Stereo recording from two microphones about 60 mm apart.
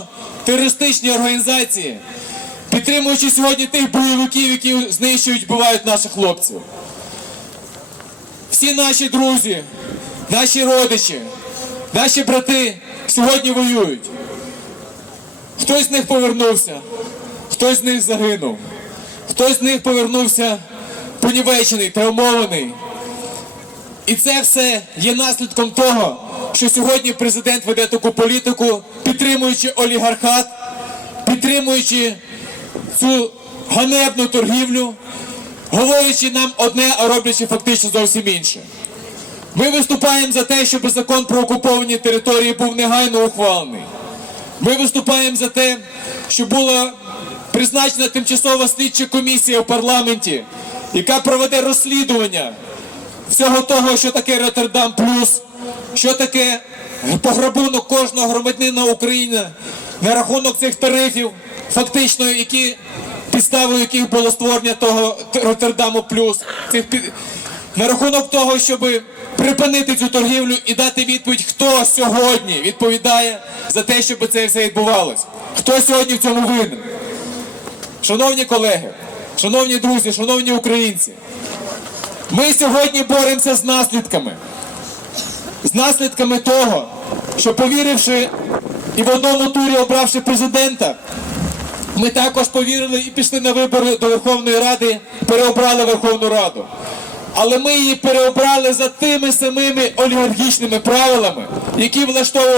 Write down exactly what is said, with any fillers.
терористичні організації, підтримуючи сьогодні тих бойовиків, які знищують, вбивають наших хлопців. Всі наші друзі, наші родичі, наші брати сьогодні воюють. Хтось з них повернувся, хтось з них загинув, хтось з них повернувся понівечений, травмований. І це все є наслідком того, що сьогодні президент веде таку політику, підтримуючи олігархат, підтримуючи цю ганебну торгівлю, говорячи нам одне, а роблячи фактично зовсім інше. Ми виступаємо за те, щоб закон про окуповані території був негайно ухвалений. Ми виступаємо за те, щоб була призначена тимчасова слідча комісія в парламенті, яка проведе розслідування всього того, що таке Роттердам плюс, що таке пограбунок кожного громадянина України на рахунок цих тарифів, фактично, які, підставою яких було створення того Роттердаму плюс, цих, на рахунок того, щоб припинити цю торгівлю і дати відповідь, хто сьогодні відповідає за те, щоб це все відбувалося. Хто сьогодні в цьому винен. Шановні колеги, шановні друзі, шановні українці, ми сьогодні боремося з наслідками. З наслідками того, що повіривши і в одному турі обравши президента, ми також повірили і пішли на вибори до Верховної Ради, переобрали Верховну Раду. Але ми її переобрали за тими самими олігархічними правилами, які влаштовують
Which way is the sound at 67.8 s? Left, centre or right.
Left.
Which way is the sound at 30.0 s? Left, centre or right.
Left.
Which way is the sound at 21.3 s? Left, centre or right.
Left.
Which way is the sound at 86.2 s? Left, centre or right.
Left.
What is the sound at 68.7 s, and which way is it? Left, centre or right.
A man's voice, left.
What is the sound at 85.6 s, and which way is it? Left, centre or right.
A man's voice, left.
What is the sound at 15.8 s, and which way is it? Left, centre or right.
A man's voice, left.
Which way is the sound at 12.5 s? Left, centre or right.
Left.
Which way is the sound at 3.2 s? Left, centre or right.
Left.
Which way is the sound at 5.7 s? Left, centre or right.
Left.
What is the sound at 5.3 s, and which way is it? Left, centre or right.
Music, left.